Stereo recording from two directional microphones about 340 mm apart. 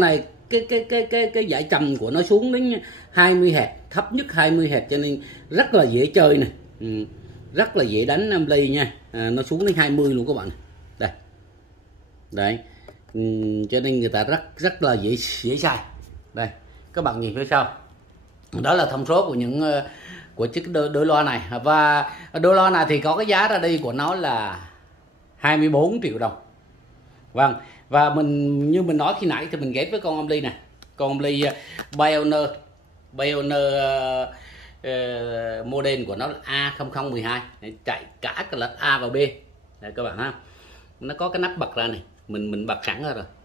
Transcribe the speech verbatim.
này cái cái cái cái cái dải trầm của nó xuống đến hai mươi héc, thấp nhất hai mươi héc, cho nên rất là dễ chơi này, ừ, rất là dễ đánh em ly nha. À, nó xuống đến hai mươi luôn các bạn. Đây, đấy, ừ, cho nên người ta rất rất là dễ dễ xài. Đây, các bạn nhìn phía sau, đó là thông số của những của chiếc đôi, đôi loa này. Và đôi loa này thì có cái giá ra đi của nó là hai mươi bốn triệu đồng. Vâng, và mình như mình nói khi nãy thì mình ghép với con âm ly này, con âm ly Pioneer Pioneer uh, model của nó là A không không một hai, chạy cả cái lệch A và B. Đây các bạn ha, nó có cái nắp bật ra này, mình mình bật sẵn ra rồi.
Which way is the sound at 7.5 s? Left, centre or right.
Centre.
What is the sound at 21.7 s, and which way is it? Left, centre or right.
Speech, centre.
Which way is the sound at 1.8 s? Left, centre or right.
Right.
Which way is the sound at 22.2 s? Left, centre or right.
Centre.